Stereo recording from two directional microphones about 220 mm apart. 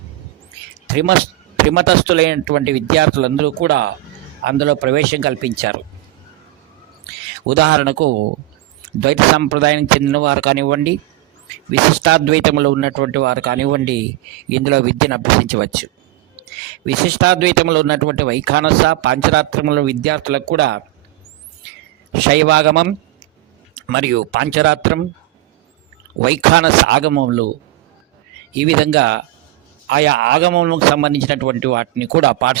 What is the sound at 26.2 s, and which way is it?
Speech, 55° right (ahead or behind).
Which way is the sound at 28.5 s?
50° right (ahead or behind).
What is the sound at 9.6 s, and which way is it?
Speech, 50° right (ahead or behind).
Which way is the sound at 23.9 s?
50° right (ahead or behind).